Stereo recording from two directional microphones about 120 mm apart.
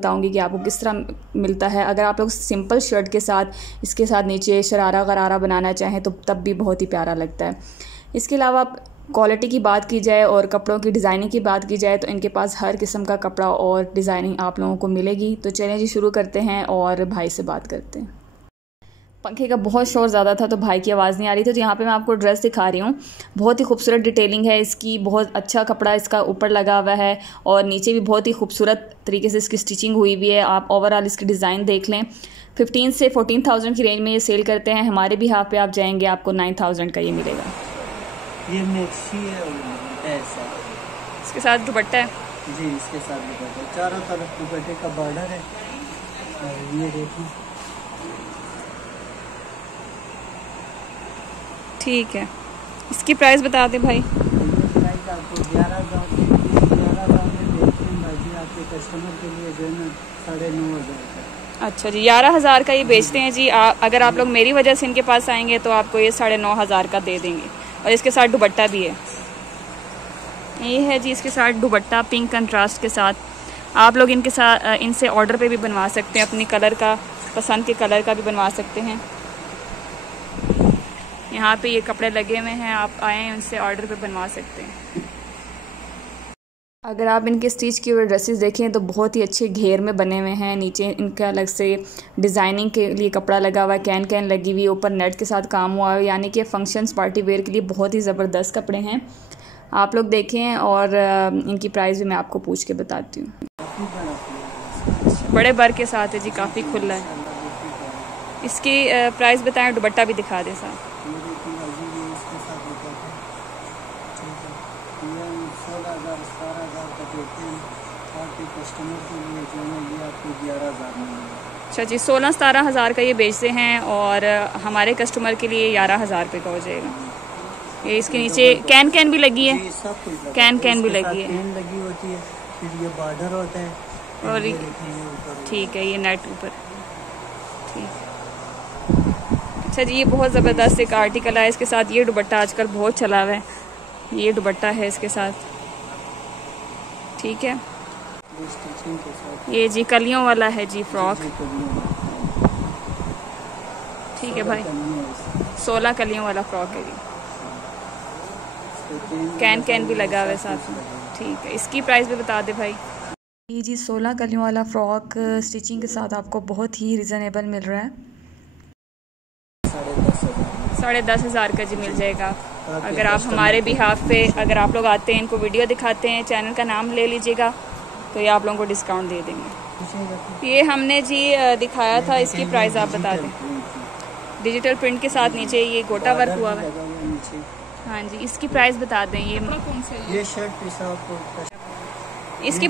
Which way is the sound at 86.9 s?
25° right (ahead or behind).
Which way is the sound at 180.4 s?
5° right (ahead or behind).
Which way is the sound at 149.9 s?
Centre (ahead or behind).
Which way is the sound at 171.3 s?
5° left (ahead or behind).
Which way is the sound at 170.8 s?
5° left (ahead or behind).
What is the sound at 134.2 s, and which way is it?
A woman's voice, 5° right (ahead or behind).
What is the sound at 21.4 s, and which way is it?
A woman's voice, 30° right (ahead or behind).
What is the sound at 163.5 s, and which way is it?
Speech, 45° right (ahead or behind).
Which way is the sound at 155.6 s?
Centre (ahead or behind).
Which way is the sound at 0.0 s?
25° right (ahead or behind).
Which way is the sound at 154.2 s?
10° right (ahead or behind).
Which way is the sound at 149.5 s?
5° left (ahead or behind).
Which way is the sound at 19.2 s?
35° right (ahead or behind).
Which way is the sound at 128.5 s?
5° left (ahead or behind).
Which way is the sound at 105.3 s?
Centre (ahead or behind).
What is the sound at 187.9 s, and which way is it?
Speech, 5° right (ahead or behind).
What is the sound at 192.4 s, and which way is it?
Speech, centre (ahead or behind).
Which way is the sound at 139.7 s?
5° right (ahead or behind).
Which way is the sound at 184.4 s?
Centre (ahead or behind).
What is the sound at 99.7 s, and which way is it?
A woman's voice, 25° right (ahead or behind).